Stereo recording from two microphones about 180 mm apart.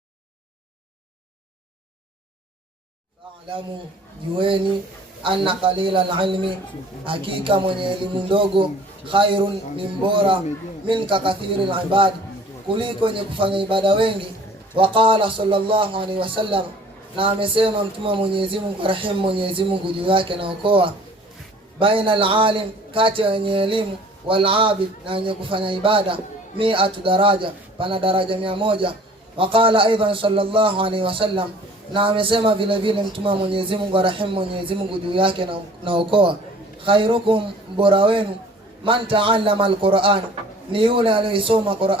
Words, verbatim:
Alamu jueni anna qalila alilmi, hakika mwenye elimu ndogo, khairun ni mbora, minka kathiri alibad, kuliko wenye kufanya ibada wengi. Waqala sallallahu alaihi wasallam, na amesema mtume Mwenyezi Mungu rahim Mwenyezi Mungu juu yake na okoa, baina alalim, kati ya wenye elimu, wal abid, na wenye kufanya ibada, mi'atu daraja, pana daraja mia moja. Waqala aidan sallallahu alaihi wasallam, na amesema vile vile mtume Mwenyezi Mungu rahim Mwenyezi Mungu juu yake na, na okoa, khairukum, mbora wenu, man ta'allama alquran, ni yule aliyesoma Qur'an.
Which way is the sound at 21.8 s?
30° right (ahead or behind).